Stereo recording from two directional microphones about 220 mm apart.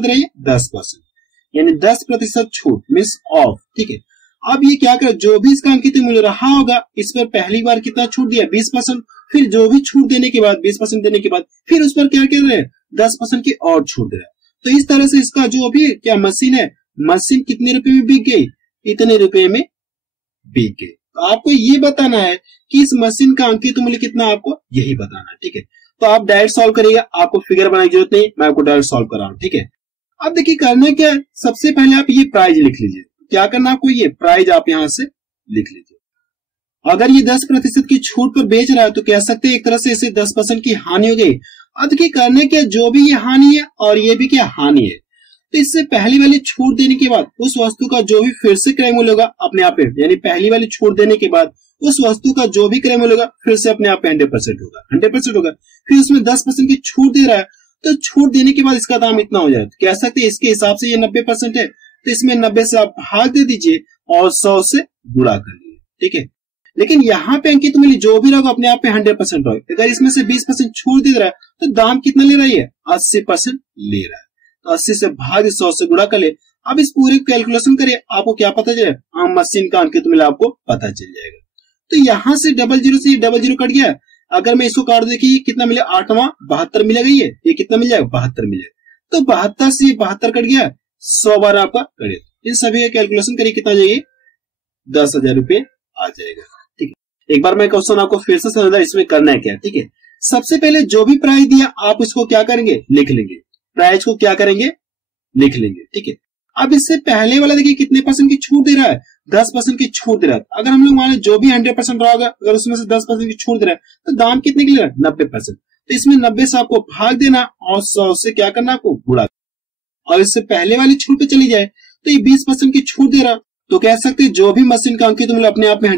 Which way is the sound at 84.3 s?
15° left (ahead or behind).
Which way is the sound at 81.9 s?
15° left (ahead or behind).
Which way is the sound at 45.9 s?
20° left (ahead or behind).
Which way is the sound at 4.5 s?
20° left (ahead or behind).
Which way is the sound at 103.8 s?
15° left (ahead or behind).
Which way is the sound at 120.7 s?
20° left (ahead or behind).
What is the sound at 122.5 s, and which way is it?
Speech, 20° left (ahead or behind).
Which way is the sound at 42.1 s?
15° left (ahead or behind).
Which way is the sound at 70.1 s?
15° left (ahead or behind).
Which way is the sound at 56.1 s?
15° left (ahead or behind).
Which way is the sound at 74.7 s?
15° left (ahead or behind).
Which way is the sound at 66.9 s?
15° left (ahead or behind).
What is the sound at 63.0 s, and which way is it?
Speech, 15° left (ahead or behind).